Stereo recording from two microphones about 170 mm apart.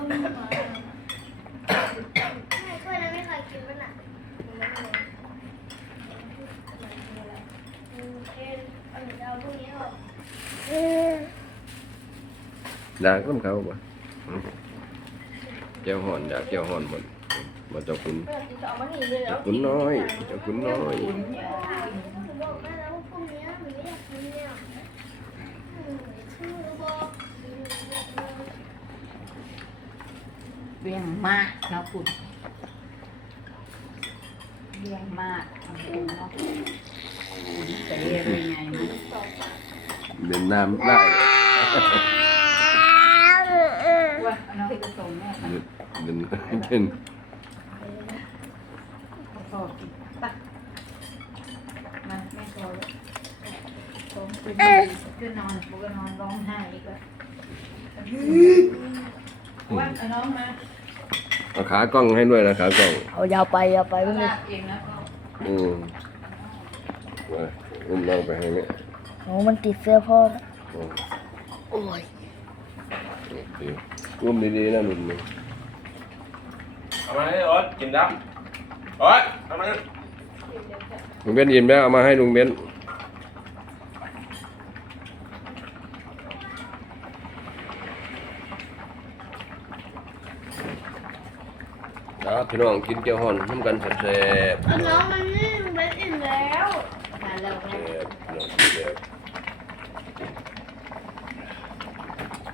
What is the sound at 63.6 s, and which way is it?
Speech, 10° left (ahead or behind).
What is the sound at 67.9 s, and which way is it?
Speech, 30° left (ahead or behind).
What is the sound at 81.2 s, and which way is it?
Speech, centre (ahead or behind).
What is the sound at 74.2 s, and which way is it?
Speech, 25° left (ahead or behind).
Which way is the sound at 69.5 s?
25° left (ahead or behind).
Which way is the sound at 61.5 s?
10° left (ahead or behind).